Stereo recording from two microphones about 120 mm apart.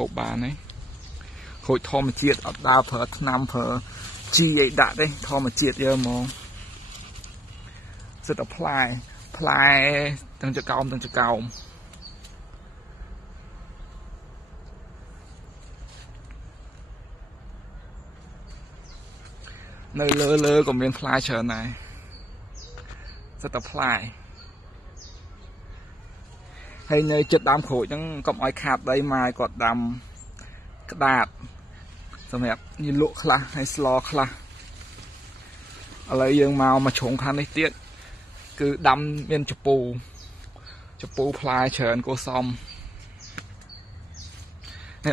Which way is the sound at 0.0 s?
Centre (ahead or behind).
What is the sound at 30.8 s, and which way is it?
Speech, 10° left (ahead or behind).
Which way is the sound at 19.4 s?
20° right (ahead or behind).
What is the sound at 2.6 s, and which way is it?
A man's voice, 35° left (ahead or behind).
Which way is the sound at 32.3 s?
15° left (ahead or behind).